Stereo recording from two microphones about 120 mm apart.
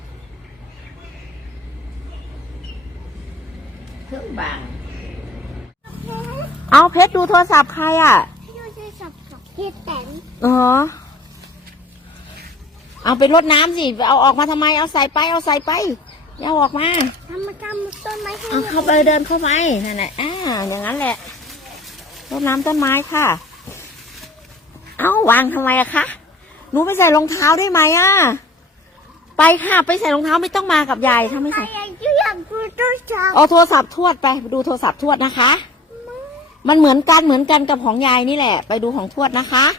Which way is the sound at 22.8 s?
20° left (ahead or behind).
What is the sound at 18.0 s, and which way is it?
A child's voice, centre (ahead or behind).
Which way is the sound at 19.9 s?
50° left (ahead or behind).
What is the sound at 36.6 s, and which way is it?
A woman's voice, 35° left (ahead or behind).